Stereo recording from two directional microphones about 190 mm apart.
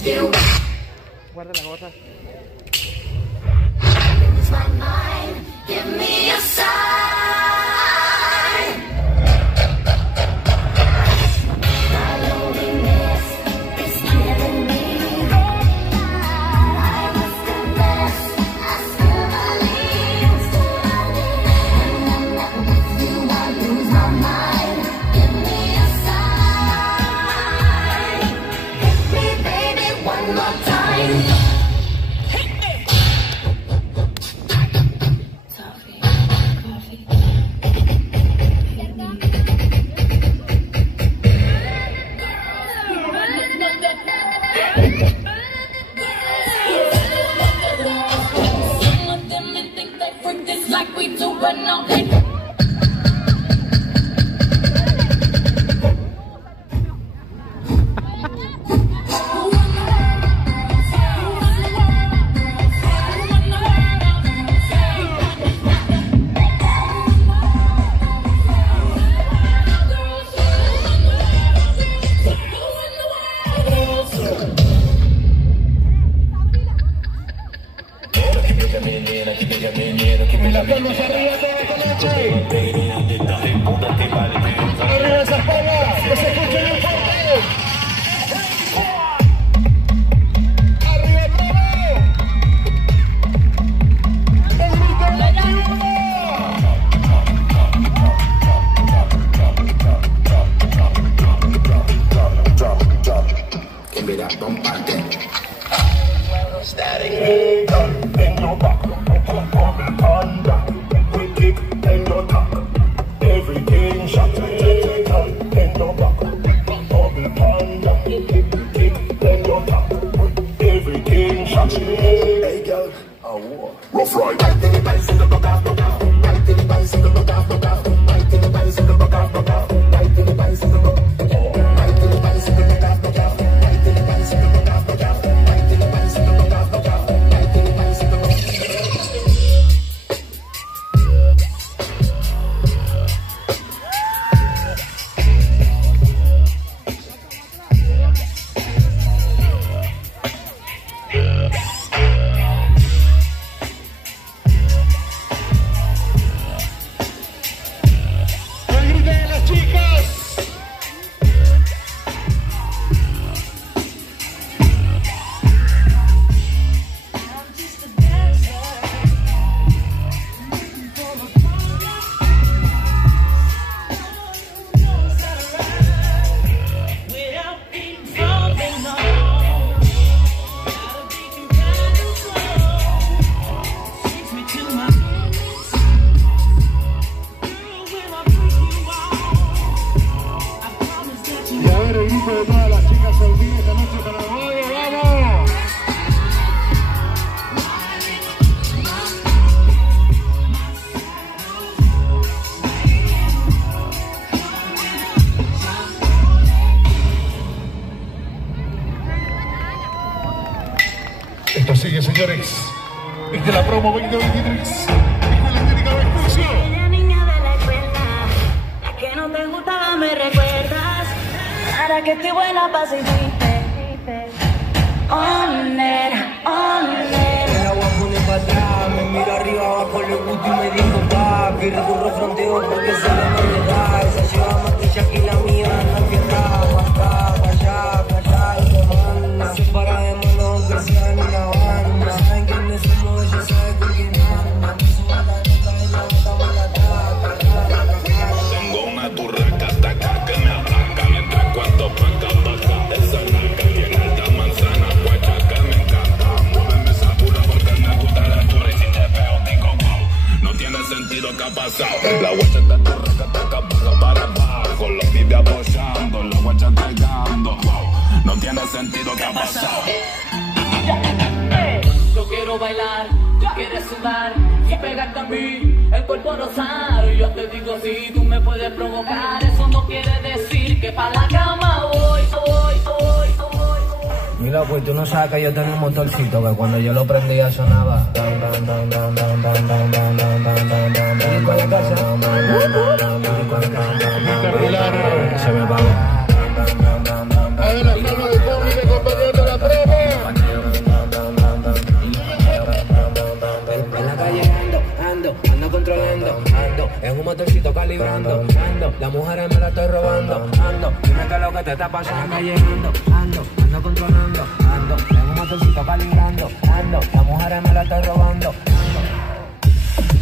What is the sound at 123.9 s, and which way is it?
Music, 20° left (ahead or behind).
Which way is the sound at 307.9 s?
35° left (ahead or behind).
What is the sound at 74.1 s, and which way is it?
Music, 30° left (ahead or behind).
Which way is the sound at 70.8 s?
40° left (ahead or behind).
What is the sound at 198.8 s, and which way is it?
Music, 15° left (ahead or behind).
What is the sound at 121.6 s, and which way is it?
Music, 15° left (ahead or behind).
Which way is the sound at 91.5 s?
30° right (ahead or behind).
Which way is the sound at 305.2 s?
50° left (ahead or behind).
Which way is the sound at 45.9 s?
45° left (ahead or behind).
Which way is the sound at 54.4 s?
15° left (ahead or behind).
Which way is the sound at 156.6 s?
20° right (ahead or behind).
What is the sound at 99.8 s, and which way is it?
Music, 15° left (ahead or behind).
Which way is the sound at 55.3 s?
15° left (ahead or behind).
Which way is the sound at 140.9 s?
5° left (ahead or behind).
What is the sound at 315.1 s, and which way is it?
Music, 30° right (ahead or behind).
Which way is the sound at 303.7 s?
35° left (ahead or behind).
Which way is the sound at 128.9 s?
5° right (ahead or behind).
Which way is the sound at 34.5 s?
25° left (ahead or behind).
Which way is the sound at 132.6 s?
40° left (ahead or behind).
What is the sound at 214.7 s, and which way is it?
Music, 15° left (ahead or behind).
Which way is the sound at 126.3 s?
20° left (ahead or behind).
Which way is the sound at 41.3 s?
60° left (ahead or behind).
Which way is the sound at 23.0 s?
15° left (ahead or behind).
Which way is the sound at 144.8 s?
45° right (ahead or behind).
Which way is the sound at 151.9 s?
10° left (ahead or behind).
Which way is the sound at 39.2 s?
50° left (ahead or behind).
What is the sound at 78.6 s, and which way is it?
Music, 20° right (ahead or behind).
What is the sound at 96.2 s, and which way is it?
Music, 15° right (ahead or behind).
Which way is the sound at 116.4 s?
40° right (ahead or behind).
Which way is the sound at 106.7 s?
20° left (ahead or behind).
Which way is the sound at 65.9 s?
15° right (ahead or behind).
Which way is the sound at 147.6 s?
40° right (ahead or behind).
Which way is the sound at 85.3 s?
20° right (ahead or behind).